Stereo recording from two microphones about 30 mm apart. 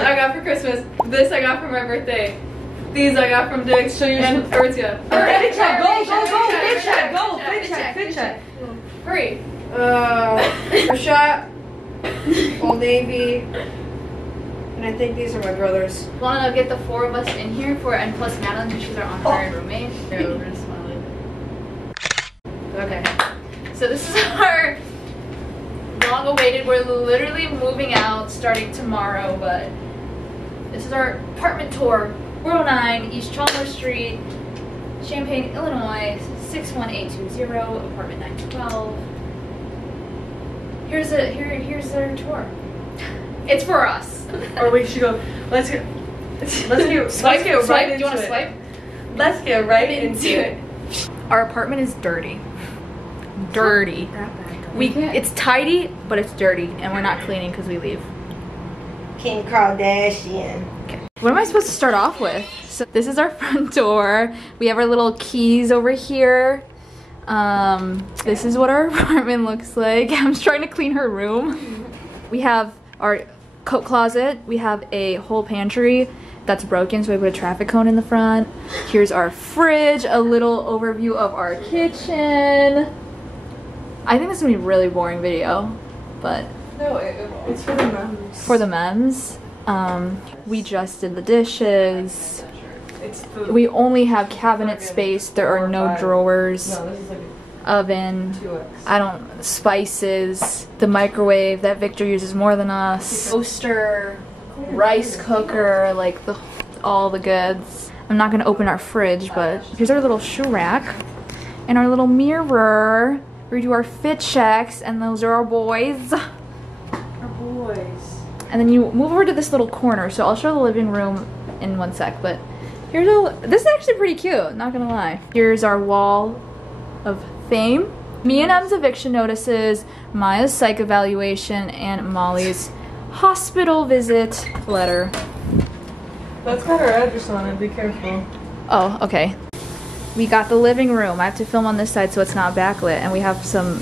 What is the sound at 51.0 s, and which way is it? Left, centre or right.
A woman's voice, centre.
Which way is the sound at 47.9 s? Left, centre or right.
Centre.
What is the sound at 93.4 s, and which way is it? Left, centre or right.
A woman's voice, centre.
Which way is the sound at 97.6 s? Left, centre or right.
Centre.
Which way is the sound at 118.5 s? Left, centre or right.
Centre.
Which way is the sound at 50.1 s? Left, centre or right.
Centre.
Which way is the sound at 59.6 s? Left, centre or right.
Right.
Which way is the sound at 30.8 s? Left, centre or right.
Centre.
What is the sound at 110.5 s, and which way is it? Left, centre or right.
A woman's voice, centre.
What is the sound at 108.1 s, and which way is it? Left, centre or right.
A woman's voice, centre.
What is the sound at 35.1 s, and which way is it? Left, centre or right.
A woman's voice, centre.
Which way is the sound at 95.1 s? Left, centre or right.
Centre.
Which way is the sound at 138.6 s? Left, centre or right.
Centre.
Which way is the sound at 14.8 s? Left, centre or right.
Centre.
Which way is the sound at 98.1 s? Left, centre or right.
Centre.